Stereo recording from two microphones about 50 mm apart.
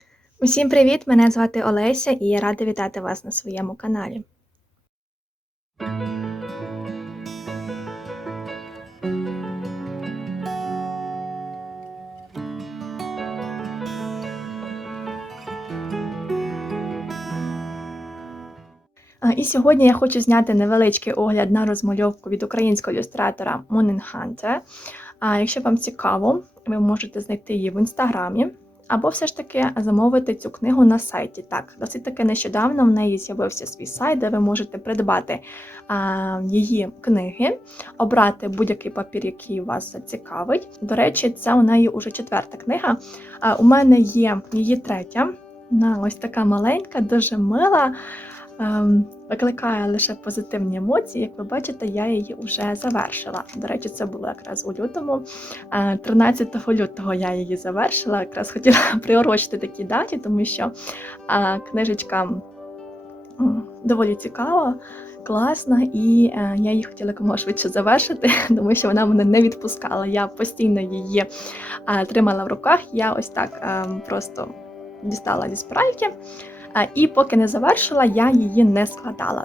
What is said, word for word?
Усім привіт! Мене звати Олеся і я рада вітати вас на своєму каналі. І сьогодні я хочу зняти невеличкий огляд на розмальовку від українського ілюстратора Moon Hunter. А якщо вам цікаво, ви можете знайти її в інстаграмі, або все ж таки замовити цю книгу на сайті. Так, досить таки нещодавно в неї з'явився свій сайт, де ви можете придбати а, її книги, обрати будь-який папір, який вас зацікавить. До речі, це у неї вже четверта книга. А, у мене є її третя, вона ось така маленька, дуже мила, а, викликає лише позитивні емоції. Як ви бачите, я її вже завершила. До речі, це було якраз у лютому. тринадцятого лютого я її завершила. Якраз хотіла приурочити такі даті, тому що а, книжечка доволі цікава, класна, і а, я її хотіла якомога швидше завершити, тому що вона мене не відпускала. Я постійно її а, тримала в руках. Я ось так а, просто дістала зі спиральки. І поки не завершила, я її не складала.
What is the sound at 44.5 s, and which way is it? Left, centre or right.
Speech, left.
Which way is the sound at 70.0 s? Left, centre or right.
Left.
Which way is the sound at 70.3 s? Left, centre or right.
Left.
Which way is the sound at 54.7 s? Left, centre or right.
Left.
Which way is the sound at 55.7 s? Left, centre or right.
Left.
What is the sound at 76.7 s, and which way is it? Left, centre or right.
Speech, left.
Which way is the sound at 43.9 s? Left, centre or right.
Left.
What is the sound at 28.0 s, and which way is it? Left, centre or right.
A woman's voice, left.